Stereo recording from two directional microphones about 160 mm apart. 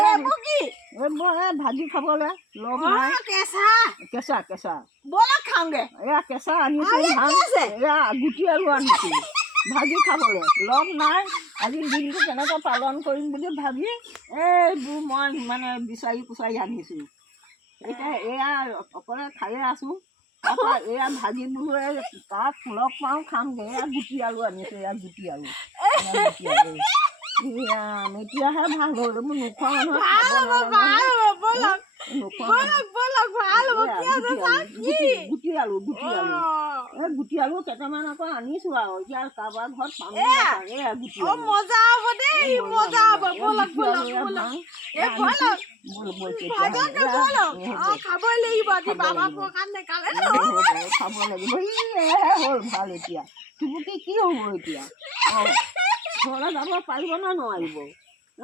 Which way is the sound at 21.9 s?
35° right (ahead or behind).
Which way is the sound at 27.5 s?
40° right (ahead or behind).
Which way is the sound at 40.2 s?
15° right (ahead or behind).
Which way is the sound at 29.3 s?
30° right (ahead or behind).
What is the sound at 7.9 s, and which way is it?
Speech, 35° right (ahead or behind).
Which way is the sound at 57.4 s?
10° right (ahead or behind).